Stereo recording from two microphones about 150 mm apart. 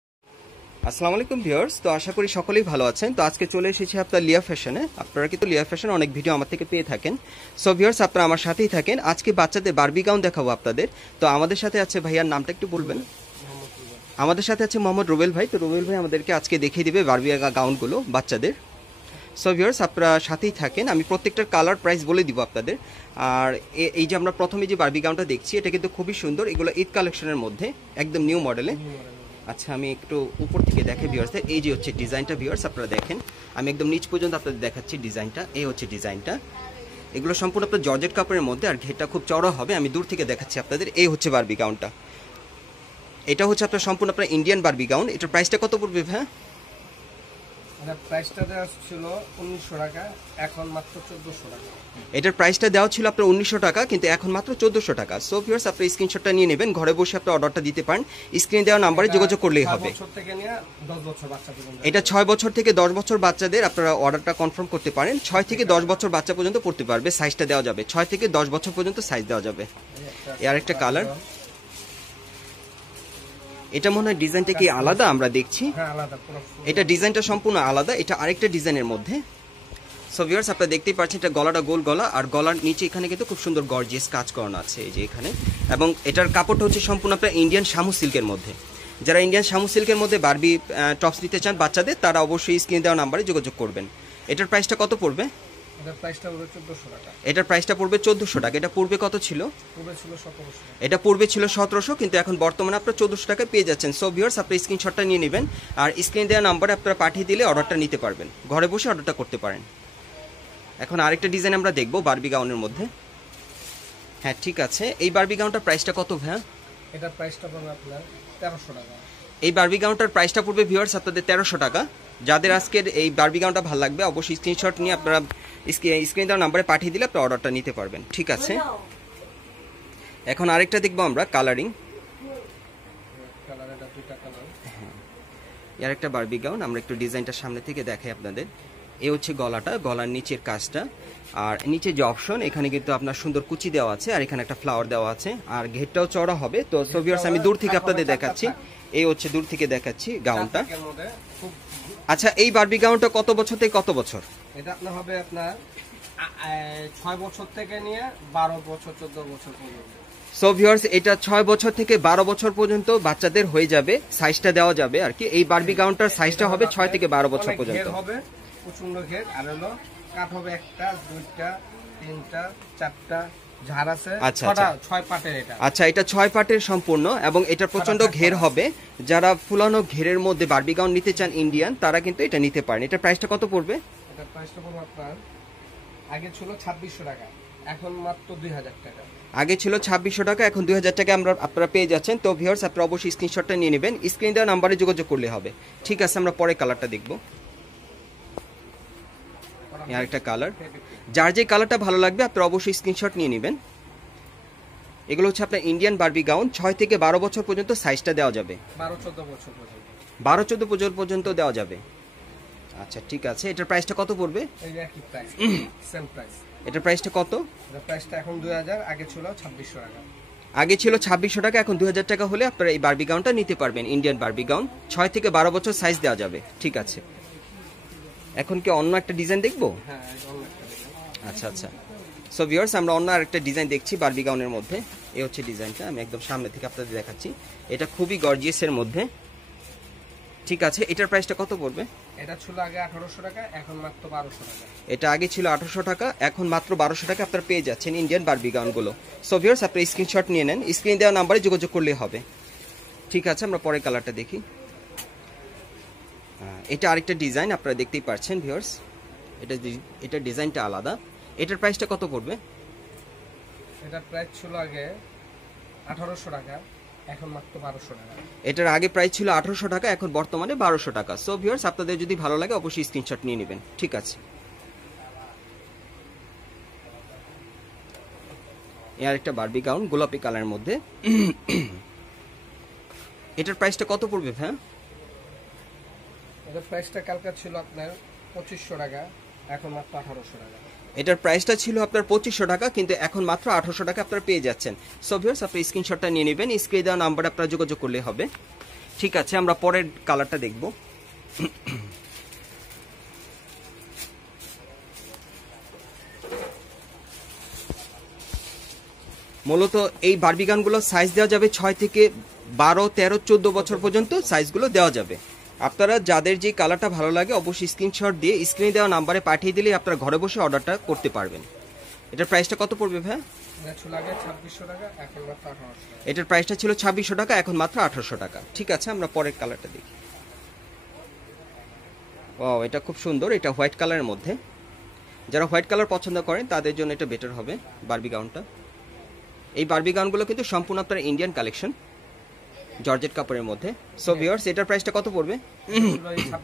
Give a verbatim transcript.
আসসালামু আলাইকুম ভিউয়ার্স, তো আশা করি সকলেই ভালো আছেন। তো আজকে চলে এসেছি আপনার লিয়া ফ্যাশনে। আপনারা কিন্তু লিয়া ফ্যাশনে অনেক ভিডিও আমার থেকে পেয়ে থাকেন। সো ভিউয়ার্স, আপনারা আমার সাথেই থাকেন। আজকে বাচ্চাদের বারবি গাউন দেখাবো আপনাদের। তো আমাদের সাথে আছে, ভাইয়ার নামটা একটু বলবেন। আমাদের সাথে আছে মোহাম্মদ রুবেল ভাই। তো রুবেল ভাই আমাদেরকে আজকে দেখিয়ে দিবে বারবি গাউনগুলো বাচ্চাদের। সো ভিউয়ার্স, আপনারা সাথেই থাকেন। আমি প্রত্যেকটার কালার প্রাইস বলে দিব আপনাদের। আর এই যে আমরা প্রথমে যে বারবি গাউনটা দেখছি, এটা কিন্তু খুবই সুন্দর। এগুলো ঈদ কালেকশনের মধ্যে একদম নিউ মডেলে। আচ্ছা, আমি একটু উপর থেকে দেখে ভিউয়ার্সদের। এই যে হচ্ছে ডিজাইনটা ভিউয়ার্স, আপনারা দেখেন। আমি একদম নিচ পর্যন্ত আপনাদের দেখাচ্ছি ডিজাইনটা। এই হচ্ছে ডিজাইনটা। এগুলো সম্পূর্ণ আপনার জর্জেট কাপড়ের মধ্যে, আর ঘেরটা খুব চওড়া হবে। আমি দূর থেকে দেখাচ্ছি আপনাদের। এই হচ্ছে বারবি গাউনটা। এটা হচ্ছে আপনার সম্পূর্ণ আপনার ইন্ডিয়ান বারবি গাউন। এটার প্রাইসটা কত পড়বে ভাই? প্রাইসটা দেওয়া ছিল উনিশশো টাকা, এখন মাত্র চোদ্দশো টাকা। এটার প্রাইসটা দেওয়া ছিল আপনার উনিশশো টাকা, কিন্তু এখন মাত্র চোদ্দশো টাকা। সো ভিউয়ার্স, আপনি স্ক্রিনশটটা নিয়ে নেবেন, ঘরে বসে আপনি অর্ডারটা দিতে পারেন। স্ক্রিনে দেওয়া নাম্বারে যোগাযোগ করলেই হবে। এটা ছয় বছর থেকে দশ বছর বাচ্চাদের আপনারা অর্ডারটা কনফার্ম করতে পারেন। ছয় থেকে দশ বছর বাচ্চা পর্যন্ত পড়তে পারবে। সাইজটা দেওয়া যাবে, ছয় থেকে দশ বছর পর্যন্ত সাইজ দেওয়া যাবে। এর একটা কালার, এটা মনে হয় ডিজাইনটা কি আলাদা আমরা দেখছি। এটা ডিজাইনটা সম্পূর্ণ আলাদা। এটা আরেকটা ডিজাইনের মধ্যে। সো ভিউয়ার্স, আপনারা দেখতেই পাচ্ছেন, এটা গলাটা গোল গলা, আর গলার নিচে এখানে কিন্তু খুব সুন্দর গর্জিয়াস কাজ করানো আছে এই যে এখানে। এবং এটার কাপড়টা হচ্ছে সম্পূর্ণ আপনার ইন্ডিয়ান শামু সিল্কের মধ্যে। যারা ইন্ডিয়ান শামু সিল্কের মধ্যে বারবি টপস নিতে চান বাচ্চাদের, তারা অবশ্যই স্ক্রিনে দেওয়া নাম্বারে যোগাযোগ করবেন। এটার প্রাইসটা কত পড়বে? এটার প্রাইসটা পড়বে চোদ্দশো টাকা। এটা পূর্বে কত ছিল? এটা পূর্বে ছিল সতেরোশো, কিন্তু এখন বর্তমানে আপনারা চোদ্দশো টাকা পেয়ে যাচ্ছেন। সো ভিউয়ার্স, আপনি স্ক্রিনশটটা নিয়ে নেবেন, আর স্ক্রিনে দেওয়া নাম্বারে আপনারা পাঠিয়ে দিলে অর্ডারটা নিতে পারবেন। ঘরে বসে অর্ডারটা করতে পারেন। এখন আরেকটা ডিজাইন আমরা দেখবো বারবি গাউনের মধ্যে। হ্যাঁ, ঠিক আছে। এই বারবি গাউনটার প্রাইসটা কত ভাইয়া? এটার প্রাইসটা পড়বে আপনার তেরোশো টাকা। এই বারবি গাউনটার প্রাইসটা পড়বে ভিউয়ার্স আপনাদের তেরোশো টাকা। যাদের আজকের এই বারবি গাউনটা ভালো লাগবে, অবশ্যই স্ক্রিনশট নিয়ে আপনারা স্ক্রিন দেওয়ার নাম্বারে পাঠিয়ে দিলে আপনারা অর্ডারটা নিতে পারবেন। ঠিক আছে, এখন আরেকটা দেখবো আমরা কালারিং। হ্যাঁ, এর একটা বারবি গাউন। আমরা একটু ডিজাইনটা সামনে থেকে দেখাই আপনাদের। এ হচ্ছে গলাটা, গলার নিচের কাজটা, আর নিচে যে অপশন, এখানে কিন্তু আপনার সুন্দর কুচি দেওয়া আছে, আর এখানে একটা ফ্লাওয়ার দেওয়া আছে, আর ঘেরটাও চওড়া হবে। তো সো ভিউয়ার্স, আমি দূর থেকে আপনাদের দেখাচ্ছি। এই হচ্ছে দূর থেকে দেখাচ্ছি গাউনটা। আচ্ছা, এই বারবি গাউনটা কত বছর থেকে কত বছর? এটা আপনার হবে আপনার ছয় বছর থেকে নিয়ে বারো বছর চোদ্দ বছর পর্যন্ত। সো ভিউয়ার্স, এটা ছয় বছর থেকে বারো বছর পর্যন্ত বাচ্চাদের হয়ে যাবে। সাইজটা দেওয়া যাবে আর কি। এই বারবি গাউনটার সাইজটা হবে ছয় থেকে বারো বছর পর্যন্ত হবে। প্রচন্ড ঘের, আর হলো কাট হবে একটা, দুইটা, তিনটা, চারটা ঝাড় আছে। আচ্ছা, ছয় পাটের এটা। আচ্ছা, এটা ছয় পাটের সম্পূর্ণ, এবং এটা প্রচন্ড ঘের হবে। যারা ফুলানো ঘেরের মধ্যে বারবি গাউন নিতে চান ইন্ডিয়ান, তারা কিন্তু এটা নিতে পারেন। এটা প্রাইসটা কত পড়বে? এটা প্রাইসটা পড়বে আপনার আগে ছিল ছাব্বিশশো টাকা, এখন মাত্র দুই হাজার টাকা। আগে ছিল ছাব্বিশশো টাকা, এখন দুই হাজার টাকা আমরা আপনারা পেয়ে যাচ্ছেন। তো ভিউয়ার্স আপনারা অবশ্যই স্ক্রিনশটটা নিয়ে নেবেন, স্ক্রিন দেওয়া নাম্বারে যোগাযোগ করলে হবে। ঠিক আছে, আমরা পরে কালারটা দেখব। আরেকটা কালার, যার যে কালারটা ভালো লাগবে আপনারা অবশ্যই স্ক্রিনশট নিয়ে নেবেন। এগুলো হচ্ছে আপনার ইন্ডিয়ান বারবি গাউন, ছয় থেকে বারো বছর পর্যন্ত সাইজটা দেওয়া যাবে, বারো চোদ্দ বছর পর্যন্ত বারো চোদ্দ বছর পর্যন্ত দেওয়া যাবে। আচ্ছা ঠিক আছে, এটার প্রাইসটা কত পড়বে? এই একই প্রাইস, সেম প্রাইস। এটার প্রাইসটা কত? এটার প্রাইসটা এখন দুই হাজার, আগে ছিল ছাব্বিশশো টাকা। আগে ছিল ছাব্বিশশো টাকা, এখন দুই হাজার টাকা হলে আপনারা এই বারবি গাউনটা নিতে পারবেন। ইন্ডিয়ান বারবি গাউন, ছয় থেকে বারো বছর সাইজ দেওয়া যাবে। ঠিক আছে, এখন কি অন্য একটা ডিজাইন দেখবো? হ্যাঁ, অন্য একটা ডিজাইন। আচ্ছা আচ্ছা, সো ভিউয়ার্স আমরা অন্য আরেকটা ডিজাইন দেখছি বারবি গাউনের মধ্যে। এই হচ্ছে ডিজাইনটা, আমি একদম সামনে থেকে আপনাদের দেখাচ্ছি। এটা খুবই গর্জিয়াসের মধ্যে। ঠিক আছে, এটার প্রাইসটা কত পড়বে? এটা ছিল আগে আঠারোশো টাকা, এখন মাত্র বারোশো টাকা। এটা আগে ছিল আঠারোশো টাকা, এখন মাত্র বারোশো টাকা আপনারা পেয়ে যাচ্ছেন ইন্ডিয়ান বারবি গাউনগুলো। সো ভিউয়ার্স আপনারা স্ক্রিনশট নিয়ে নেন, স্ক্রিন দেওয়া নাম্বারে যোগাযোগ করলেই হবে। ঠিক আছে, আমরা পরে কালারটা দেখি। এটা আরেকটা ডিজাইন, আপনারা দেখতেই পাচ্ছেন ভিউয়ার্স, এটা এটা ডিজাইনটা আলাদা। এটার প্রাইসটা কত পড়বে? এটার প্রাইস ছিল আগে আঠারোশো টাকা, এখন মাত্র বারোশো টাকা। এটার আগে প্রাইস ছিল আঠারোশো টাকা, এখন বর্তমানে বারোশো টাকা। সো ভিউয়ার্স আপনাদের যদি ভালো লাগে অবশ্যই স্ক্রিনশট নিয়ে নেবেন। ঠিক আছে, এই আরেকটা বারবি গাউন গোলাপি কালারের মধ্যে। এটার প্রাইসটা কত পড়বে ভাই? এটার প্রাইসটা কালকে ছিল আপনার পঁচিশশো টাকা, এখন মাত্র আঠারোশো টাকা। এটার প্রাইসটা ছিল আপনার পঁচিশশো টাকা, কিন্তু এখন মাত্র আঠারোশো টাকা আপনারা পেয়ে যাচ্ছেন। সো ভিউয়ার্স আপনি স্ক্রিনশটটা নিয়ে নেবেন, স্ক্রিনে দেওয়া নাম্বারে আপনারা যোগাযোগ করলে হবে। ঠিক আছে, আমরা পরের কালারটা দেখব। মূলত এই বারবি গাউনগুলো সাইজ দেওয়া যাবে ছয় থেকে বারো, তেরো, চোদ্দ বছর পর্যন্ত সাইজগুলো দেওয়া যাবে। আপনারা যাদের যে কালারটা ভালো লাগে অবশ্যই স্ক্রিনশট দিয়ে স্ক্রিনে দেওয়া নাম্বারে পাঠিয়ে দিলে আপনারা ঘরে বসে অর্ডারটা করতে পারবেন। এটার প্রাইসটা কত পড়বে ভাই? এটার প্রাইসটা ছিল ছাব্বিশশো টাকা, এখন মাত্র আঠারোশো টাকা। ঠিক আছে, আমরা পরের কালারটা দেখি। ও, এটা খুব সুন্দর, এটা হোয়াইট কালারের মধ্যে। যারা হোয়াইট কালার পছন্দ করেন তাদের জন্য এটা বেটার হবে বারবি গাউনটা। এই বারবি গাউনগুলো কিন্তু সম্পূর্ণ আপনার ইন্ডিয়ান কালেকশন, জর্জেট কাপড়ের মধ্যে। সো ভিউয়ার্স এটার প্রাইসটা কত পড়বে?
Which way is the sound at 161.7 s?
5° left (ahead or behind).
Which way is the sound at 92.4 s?
5° right (ahead or behind).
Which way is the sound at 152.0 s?
Centre (ahead or behind).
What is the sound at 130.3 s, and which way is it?
Speech, centre (ahead or behind).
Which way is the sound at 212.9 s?
5° left (ahead or behind).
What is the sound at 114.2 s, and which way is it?
Speech, 5° right (ahead or behind).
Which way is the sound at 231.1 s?
5° left (ahead or behind).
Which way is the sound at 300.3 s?
15° right (ahead or behind).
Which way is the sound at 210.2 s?
5° left (ahead or behind).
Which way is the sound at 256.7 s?
Centre (ahead or behind).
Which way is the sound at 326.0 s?
Centre (ahead or behind).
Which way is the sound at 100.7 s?
Centre (ahead or behind).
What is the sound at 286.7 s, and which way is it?
Speech, 10° right (ahead or behind).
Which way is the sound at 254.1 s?
Centre (ahead or behind).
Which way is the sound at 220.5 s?
5° left (ahead or behind).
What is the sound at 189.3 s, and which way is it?
Speech, 5° left (ahead or behind).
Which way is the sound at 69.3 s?
Centre (ahead or behind).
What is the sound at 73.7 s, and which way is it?
Speech, centre (ahead or behind).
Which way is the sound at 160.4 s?
5° left (ahead or behind).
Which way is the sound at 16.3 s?
Centre (ahead or behind).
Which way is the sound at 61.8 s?
Centre (ahead or behind).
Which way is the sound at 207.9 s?
Centre (ahead or behind).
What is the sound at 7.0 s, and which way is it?
Speech, centre (ahead or behind).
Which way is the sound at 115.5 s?
Centre (ahead or behind).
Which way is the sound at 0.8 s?
5° right (ahead or behind).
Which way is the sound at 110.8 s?
5° right (ahead or behind).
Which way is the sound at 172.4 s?
5° left (ahead or behind).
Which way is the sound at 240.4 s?
5° right (ahead or behind).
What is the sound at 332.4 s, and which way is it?
Speech, 5° left (ahead or behind).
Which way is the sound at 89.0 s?
10° right (ahead or behind).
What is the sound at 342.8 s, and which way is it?
Speech, centre (ahead or behind).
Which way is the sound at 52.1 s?
Centre (ahead or behind).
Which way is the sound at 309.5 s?
Centre (ahead or behind).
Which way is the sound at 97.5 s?
5° right (ahead or behind).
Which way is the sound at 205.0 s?
5° left (ahead or behind).